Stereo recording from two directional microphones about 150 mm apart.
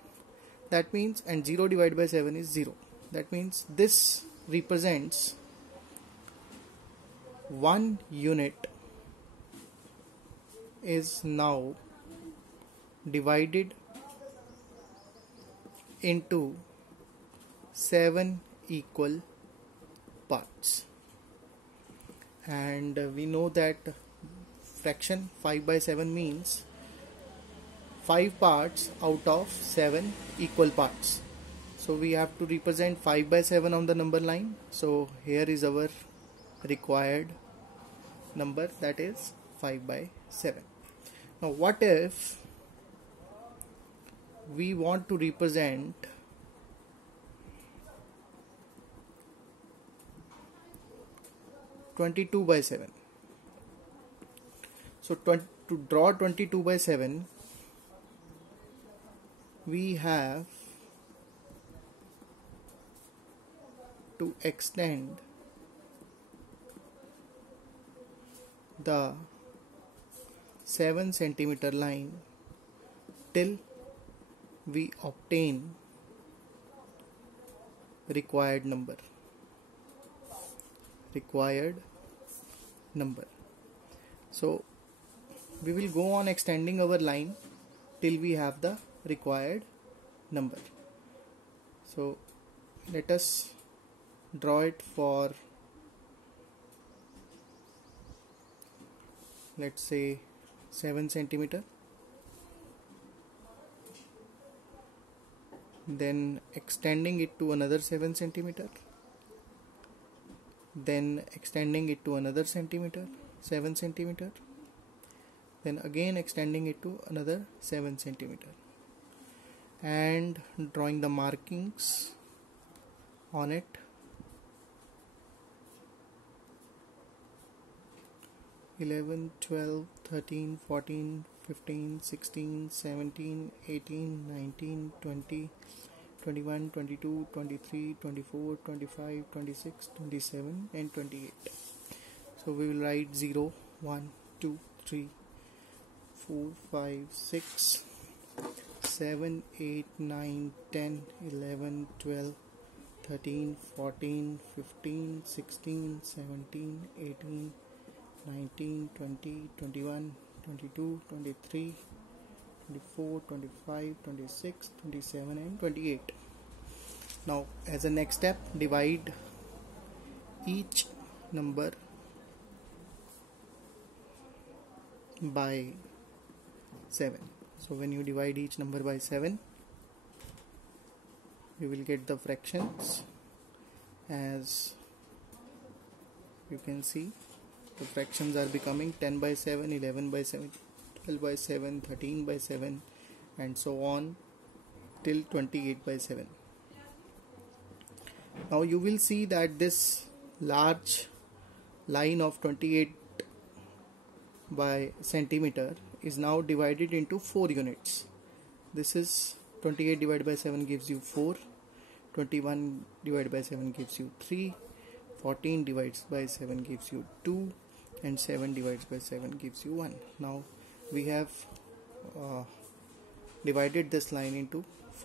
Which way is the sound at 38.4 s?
55° right (ahead or behind).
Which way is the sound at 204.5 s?
50° right (ahead or behind).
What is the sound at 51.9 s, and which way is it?
Speech, 55° right (ahead or behind).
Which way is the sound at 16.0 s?
60° right (ahead or behind).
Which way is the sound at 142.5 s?
55° right (ahead or behind).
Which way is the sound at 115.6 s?
60° right (ahead or behind).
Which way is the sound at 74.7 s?
55° right (ahead or behind).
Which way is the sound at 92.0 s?
50° right (ahead or behind).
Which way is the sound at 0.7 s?
55° right (ahead or behind).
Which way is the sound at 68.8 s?
55° right (ahead or behind).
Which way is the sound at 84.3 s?
60° right (ahead or behind).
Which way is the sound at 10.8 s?
45° right (ahead or behind).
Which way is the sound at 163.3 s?
40° right (ahead or behind).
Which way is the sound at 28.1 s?
50° right (ahead or behind).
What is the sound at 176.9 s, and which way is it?
Speech, 60° right (ahead or behind).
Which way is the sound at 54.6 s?
50° right (ahead or behind).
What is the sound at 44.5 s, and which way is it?
Speech, 55° right (ahead or behind).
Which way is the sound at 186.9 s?
55° right (ahead or behind).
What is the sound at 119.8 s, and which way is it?
Speech, 65° right (ahead or behind).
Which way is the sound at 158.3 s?
50° right (ahead or behind).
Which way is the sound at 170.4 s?
55° right (ahead or behind).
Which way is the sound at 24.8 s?
55° right (ahead or behind).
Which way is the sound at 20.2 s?
60° right (ahead or behind).